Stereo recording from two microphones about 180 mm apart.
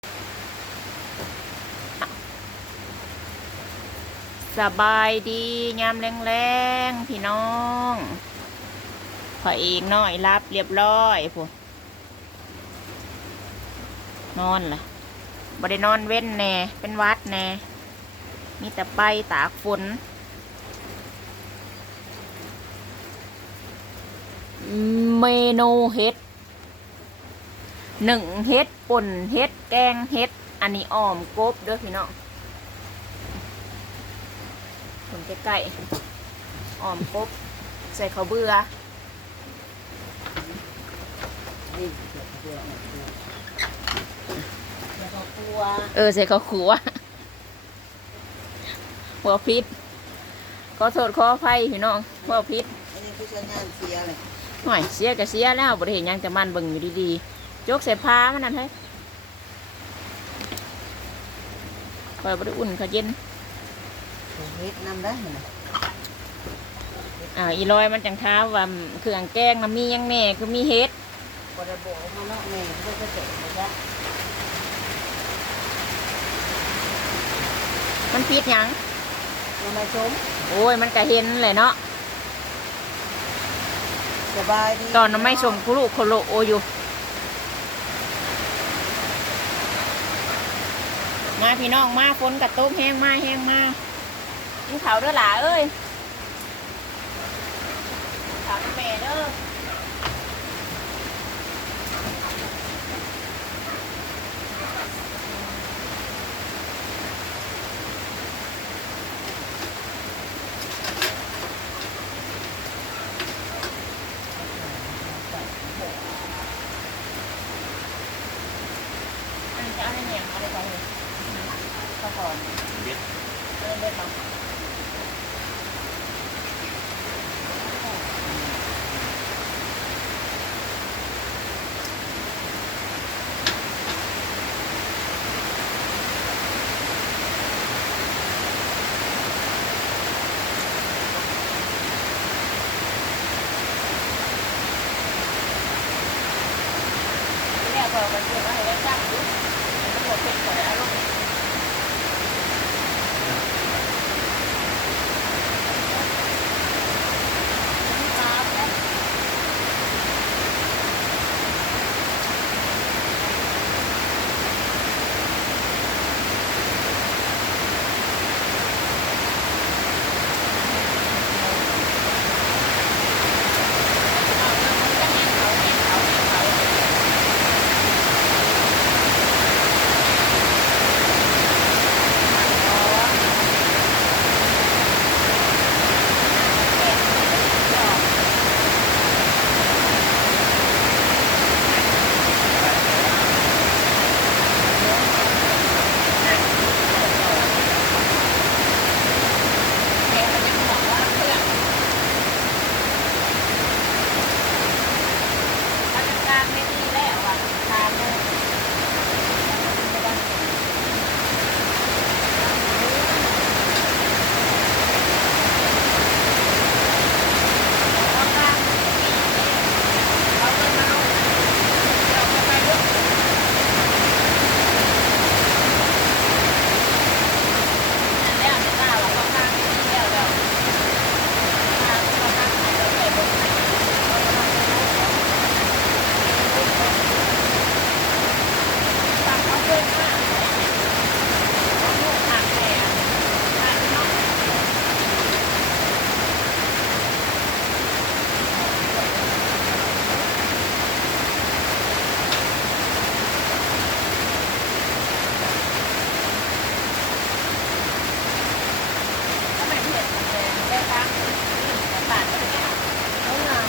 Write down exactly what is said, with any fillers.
สบายดียามแรงๆพี่น้องพอเองน้อยรับเรียบร้อยพวกนอนล่ะบ่ได้นอนเว้นแน่เป็นวัดแน่มีแต่ไปตากฝนเมนูเห็ดหนึ่งเห็ดป่นเห็ดแกงเห็ดอันนี้อ้อมกบเด้อพี่น้องผลใกล้ๆอ้อมกบใส่ข้าวเบื่อเออใส่ข้าวขัวหัวพิษขอโทษขออภัยพี่น้องหัวพิษหน่อยเสียกับเสียแล้วบริเห็นยังจะมันเบิ่งอยู่ดีๆโจกใส่ผ้ามันนั่นให้คอยบริอุ่นเขาเย็นเฮ็ดน้ำได้เหรออ่าอีลอยมันจังท้าว่าเครื่องแกงมันมียังแน่คือมีเฮ็ดบริโภคมาเนาะแม่ก็จะเจ็บเลยจ้ะมันพิษยังมันไม่ชมโอ้ยมันก็เห็นเลยเนาะสบายดีตอนนั้นไม่ชมคุรุโคโลโออยู่มาพี่น้องมาฝนกระตุ้มแห้งมาแห้งมากินข้าวเด้อหล่ะเอ้ยข้าวน้ำแม่เด้ออันนี้จะเอาในเหนียงอะไรไปเลยข้าวก่อนเด็ดเด็ดเด็ดเนาะเปิดมันเปิดมาให้ได้จับดูมันหมดเพชรก่อนอารมณ์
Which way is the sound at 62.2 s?
25° left (ahead or behind).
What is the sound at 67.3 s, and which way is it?
Speech, 35° left (ahead or behind).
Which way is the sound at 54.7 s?
20° left (ahead or behind).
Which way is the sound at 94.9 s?
10° left (ahead or behind).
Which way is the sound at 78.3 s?
25° left (ahead or behind).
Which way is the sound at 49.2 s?
25° left (ahead or behind).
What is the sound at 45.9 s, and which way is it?
Speech, 15° left (ahead or behind).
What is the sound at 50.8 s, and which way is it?
Speech, 20° left (ahead or behind).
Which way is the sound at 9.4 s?
25° left (ahead or behind).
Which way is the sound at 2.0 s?
5° left (ahead or behind).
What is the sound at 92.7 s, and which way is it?
Speech, 65° right (ahead or behind).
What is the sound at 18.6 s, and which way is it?
Speech, 10° right (ahead or behind).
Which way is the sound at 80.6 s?
20° left (ahead or behind).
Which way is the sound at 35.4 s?
15° right (ahead or behind).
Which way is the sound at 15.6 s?
10° left (ahead or behind).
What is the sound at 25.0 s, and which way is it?
Speech, 25° right (ahead or behind).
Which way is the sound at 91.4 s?
40° right (ahead or behind).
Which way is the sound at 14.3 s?
30° left (ahead or behind).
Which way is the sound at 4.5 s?
5° right (ahead or behind).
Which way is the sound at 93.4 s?
40° right (ahead or behind).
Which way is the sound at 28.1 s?
10° right (ahead or behind).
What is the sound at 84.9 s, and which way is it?
Speech, 5° left (ahead or behind).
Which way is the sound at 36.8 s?
15° right (ahead or behind).